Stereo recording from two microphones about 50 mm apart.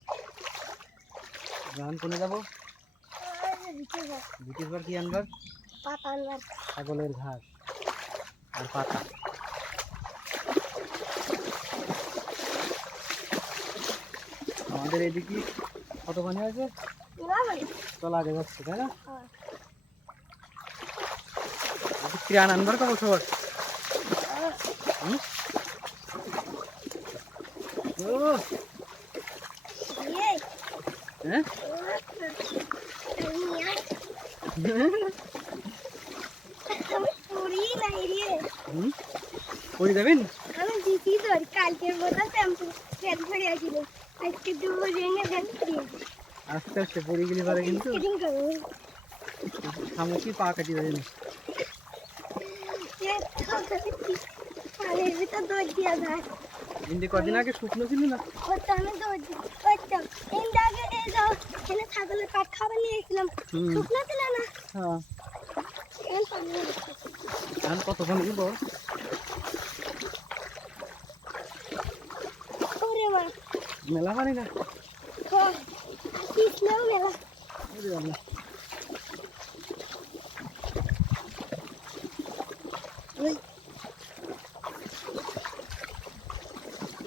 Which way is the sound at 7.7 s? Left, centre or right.
Centre.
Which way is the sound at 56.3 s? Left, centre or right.
Centre.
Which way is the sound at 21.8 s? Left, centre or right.
Right.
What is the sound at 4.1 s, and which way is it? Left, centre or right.
Speech, right.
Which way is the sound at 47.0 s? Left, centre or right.
Centre.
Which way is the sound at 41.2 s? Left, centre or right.
Centre.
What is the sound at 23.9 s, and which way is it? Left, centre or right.
Splash, right.